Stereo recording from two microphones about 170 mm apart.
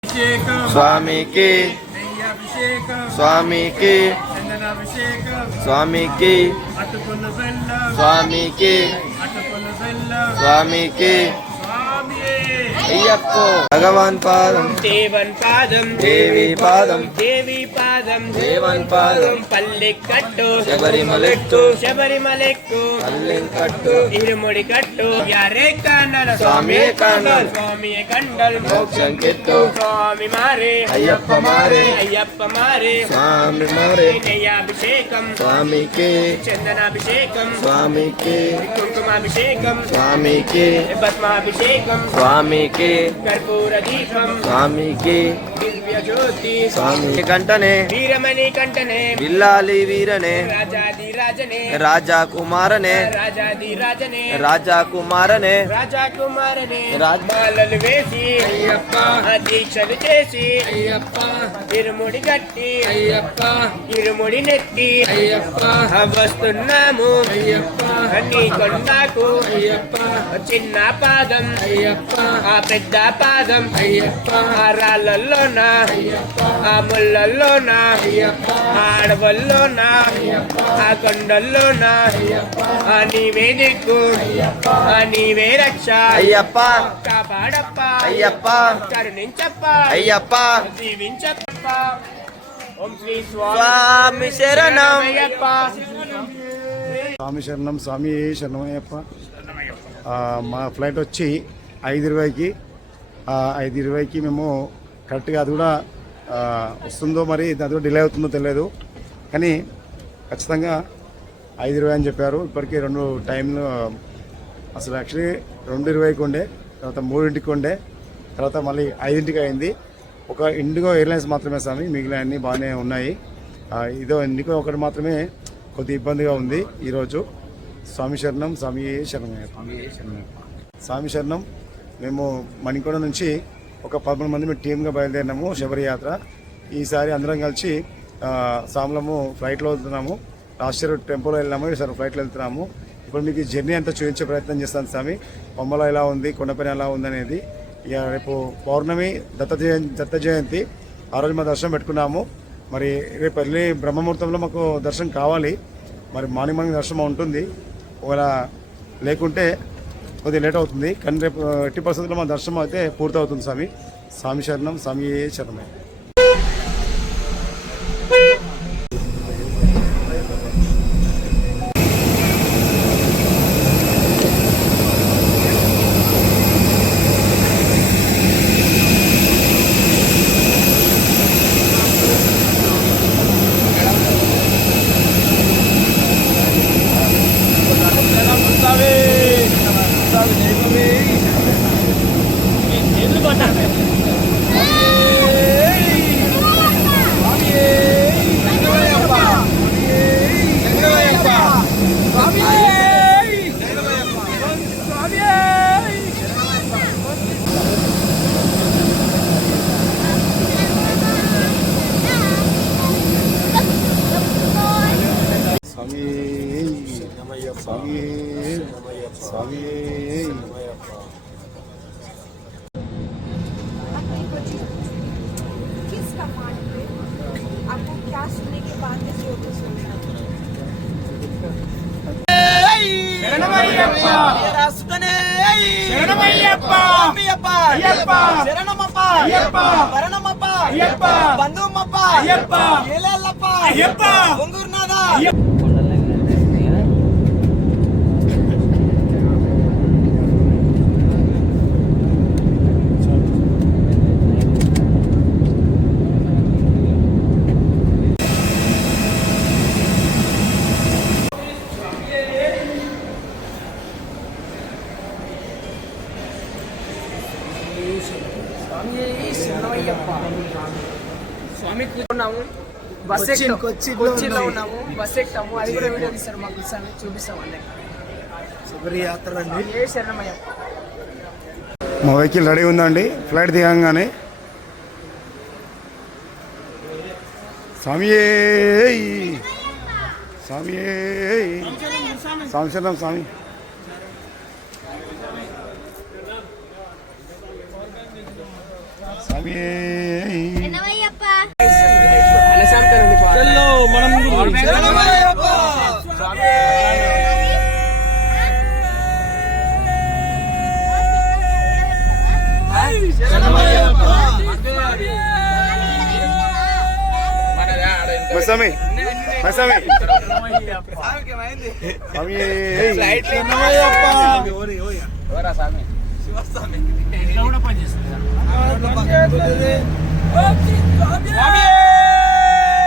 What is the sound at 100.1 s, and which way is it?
Speech, centre (ahead or behind).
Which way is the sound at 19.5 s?
60° left (ahead or behind).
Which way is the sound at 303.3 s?
35° right (ahead or behind).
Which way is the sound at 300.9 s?
25° left (ahead or behind).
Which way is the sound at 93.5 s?
10° right (ahead or behind).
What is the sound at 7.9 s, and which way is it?
Speech, centre (ahead or behind).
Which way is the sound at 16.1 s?
20° right (ahead or behind).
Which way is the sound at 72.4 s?
65° left (ahead or behind).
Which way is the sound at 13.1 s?
Centre (ahead or behind).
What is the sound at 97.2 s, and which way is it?
Speech, centre (ahead or behind).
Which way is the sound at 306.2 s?
20° left (ahead or behind).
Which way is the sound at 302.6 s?
50° left (ahead or behind).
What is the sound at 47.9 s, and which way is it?
Music, 55° left (ahead or behind).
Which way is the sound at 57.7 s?
60° left (ahead or behind).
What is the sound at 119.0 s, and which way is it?
Speech, 5° left (ahead or behind).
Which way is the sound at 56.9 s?
30° left (ahead or behind).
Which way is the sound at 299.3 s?
5° right (ahead or behind).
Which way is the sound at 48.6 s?
55° left (ahead or behind).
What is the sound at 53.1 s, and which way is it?
Speech, 55° left (ahead or behind).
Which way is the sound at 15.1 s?
55° left (ahead or behind).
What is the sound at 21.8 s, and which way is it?
Speech, 55° left (ahead or behind).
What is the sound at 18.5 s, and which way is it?
Music, 25° right (ahead or behind).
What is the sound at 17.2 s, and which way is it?
Speech, 60° left (ahead or behind).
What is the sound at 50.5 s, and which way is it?
Speech, 55° left (ahead or behind).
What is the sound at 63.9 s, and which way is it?
Speech, 55° left (ahead or behind).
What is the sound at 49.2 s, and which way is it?
Speech, 5° right (ahead or behind).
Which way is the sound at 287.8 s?
5° right (ahead or behind).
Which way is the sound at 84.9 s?
65° left (ahead or behind).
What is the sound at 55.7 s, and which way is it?
Speech, 40° left (ahead or behind).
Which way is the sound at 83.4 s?
60° left (ahead or behind).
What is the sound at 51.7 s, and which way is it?
Speech, centre (ahead or behind).